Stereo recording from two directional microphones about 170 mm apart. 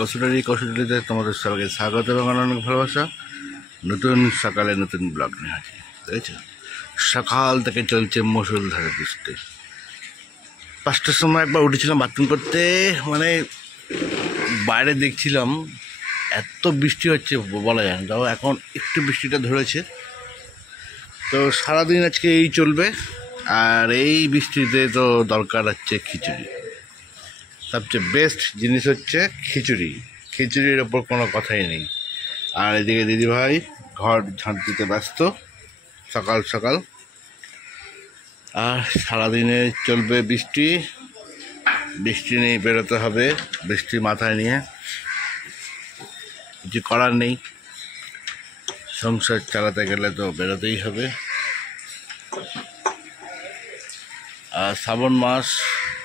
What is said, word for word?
কৌশলী কৌশলীতে তোমাদের সবাইকে স্বাগত এবং অনেক ভালোবাসা। নতুন সকালে নতুন ব্লগ নিয়ে আছে, দেখেছো সকাল থেকে চলছে মুষলধারে বৃষ্টি। পাঁচটার সময় একবার উঠেছিলাম বাথরুম করতে, মানে বাইরে দেখছিলাম এত বৃষ্টি হচ্ছে বলা যায় না। তাও এখন একটু বৃষ্টিটা ধরেছে, তো সারাদিন আজকে এই চলবে। আর এই বৃষ্টিতে তো দরকার হচ্ছে খিচুড়ি। সবচেয়ে বেস্ট জিনিস হচ্ছে খিচুড়ি, খিচুড়ির ওপর কোনো কথাই নেই। আর এদিকে দিদিভাই ঘর ঝাঁট দিতে ব্যস্ত সকাল সকাল। আর সারাদিনে চলবে বৃষ্টি, বৃষ্টি নিয়ে বেরোতে হবে, বৃষ্টি মাথায় নিয়ে। কিছু করার নেই, সংসার চালাতে গেলে তো বেরোতেই হবে। আর শ্রাবণ মাস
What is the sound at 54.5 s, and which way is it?
Speech, 5° right (ahead or behind).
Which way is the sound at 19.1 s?
Centre (ahead or behind).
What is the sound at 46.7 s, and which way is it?
Speech, 5° right (ahead or behind).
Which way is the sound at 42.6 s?
Centre (ahead or behind).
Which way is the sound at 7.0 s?
5° right (ahead or behind).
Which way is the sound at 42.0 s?
15° right (ahead or behind).